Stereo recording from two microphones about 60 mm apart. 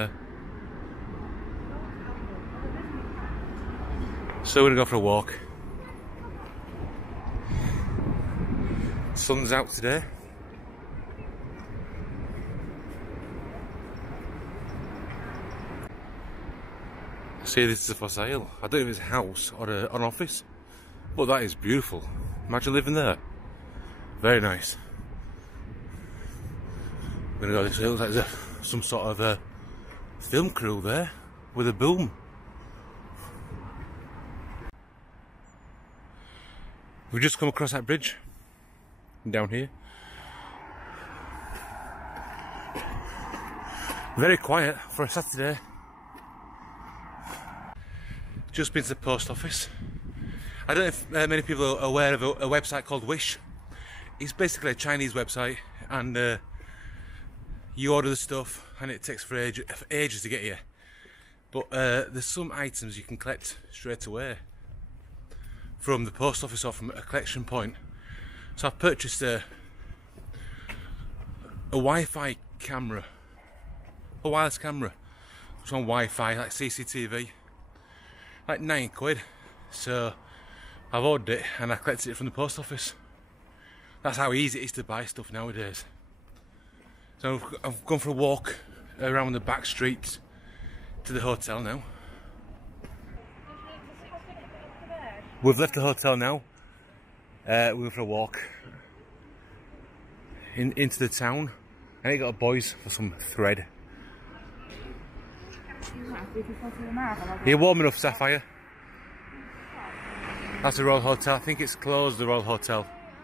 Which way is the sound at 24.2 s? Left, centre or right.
Left.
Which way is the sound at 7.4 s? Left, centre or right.
Left.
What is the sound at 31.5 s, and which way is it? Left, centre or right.
Speech, left.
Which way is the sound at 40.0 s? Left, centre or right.
Centre.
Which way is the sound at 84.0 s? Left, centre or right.
Centre.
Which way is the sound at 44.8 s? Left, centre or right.
Left.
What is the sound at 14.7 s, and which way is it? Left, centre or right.
Vehicle, centre.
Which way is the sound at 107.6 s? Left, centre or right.
Left.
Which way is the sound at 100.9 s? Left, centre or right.
Left.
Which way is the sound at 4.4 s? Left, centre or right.
Left.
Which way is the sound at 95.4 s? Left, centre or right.
Left.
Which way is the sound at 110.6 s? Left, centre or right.
Left.